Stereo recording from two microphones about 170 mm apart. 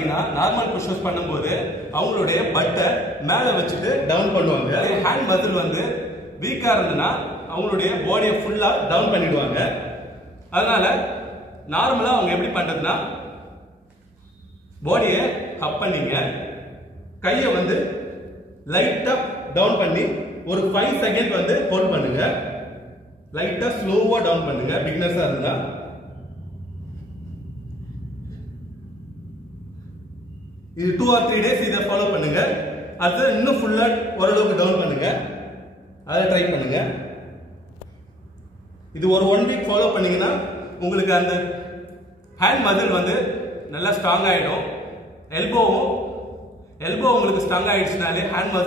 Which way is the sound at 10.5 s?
10° left (ahead or behind).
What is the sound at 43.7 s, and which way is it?
A man's voice, 20° left (ahead or behind).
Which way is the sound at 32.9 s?
15° left (ahead or behind).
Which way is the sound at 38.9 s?
25° left (ahead or behind).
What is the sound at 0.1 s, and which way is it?
A man's voice, 15° left (ahead or behind).